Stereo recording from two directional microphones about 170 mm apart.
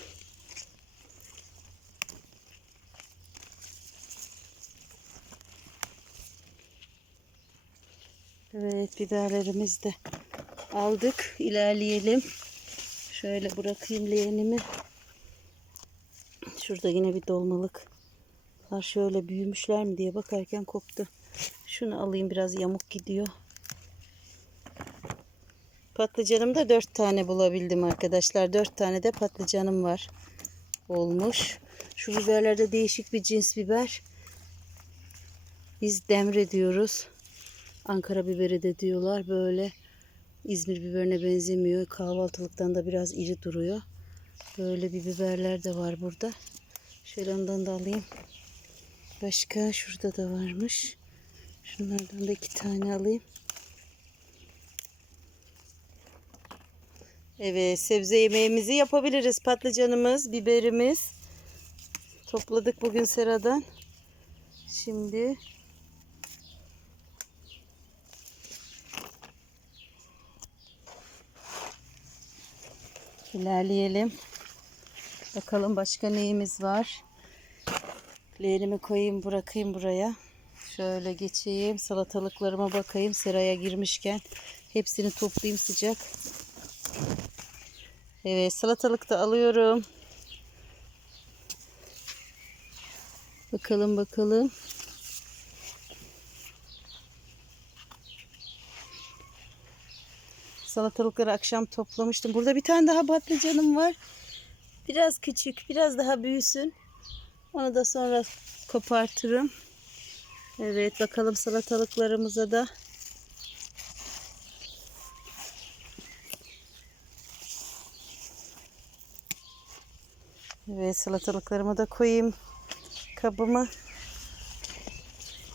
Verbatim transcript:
Evet, biberlerimizi de aldık. İlerleyelim. Şöyle bırakayım leğenimi. Şurada yine bir dolmalık var. Şöyle büyümüşler mi diye bakarken koptu. Şunu alayım, biraz yamuk gidiyor. Patlıcanım da dört tane bulabildim arkadaşlar. dört tane de patlıcanım var. Olmuş. Şu biberlerde değişik bir cins biber. Biz demre diyoruz. Ankara biberi de diyorlar. Böyle İzmir biberine benzemiyor. Kahvaltılıktan da biraz iri duruyor. Böyle bir biberler de var burada. Şöyle ondan da alayım. Başka şurada da varmış. Şunlardan da iki tane alayım. Evet, sebze yemeğimizi yapabiliriz. Patlıcanımız, biberimiz topladık bugün seradan. Şimdi ilerleyelim. Bakalım başka neyimiz var. Leğenimi koyayım, bırakayım buraya. Şöyle geçeyim. Salatalıklarıma bakayım. Seraya girmişken hepsini toplayayım sıcak. Evet, salatalık da alıyorum. Bakalım bakalım. Salatalıkları akşam toplamıştım. Burada bir tane daha patlıcanım var. Biraz küçük, biraz daha büyüsün. Onu da sonra kopartırım. Evet, bakalım salatalıklarımıza da. Evet, salatalıklarımı da koyayım kabıma.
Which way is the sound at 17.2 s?
15° right (ahead or behind).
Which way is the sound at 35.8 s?
5° left (ahead or behind).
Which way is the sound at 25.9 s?
Centre (ahead or behind).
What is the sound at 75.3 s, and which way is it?
Speech, 10° left (ahead or behind).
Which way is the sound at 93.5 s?
5° left (ahead or behind).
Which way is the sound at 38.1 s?
10° left (ahead or behind).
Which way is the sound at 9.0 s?
Centre (ahead or behind).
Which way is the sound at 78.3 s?
5° right (ahead or behind).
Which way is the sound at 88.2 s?
Centre (ahead or behind).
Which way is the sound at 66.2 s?
30° right (ahead or behind).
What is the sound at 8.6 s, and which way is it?
Speech, 15° right (ahead or behind).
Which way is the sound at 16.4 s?
5° right (ahead or behind).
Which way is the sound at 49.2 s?
5° left (ahead or behind).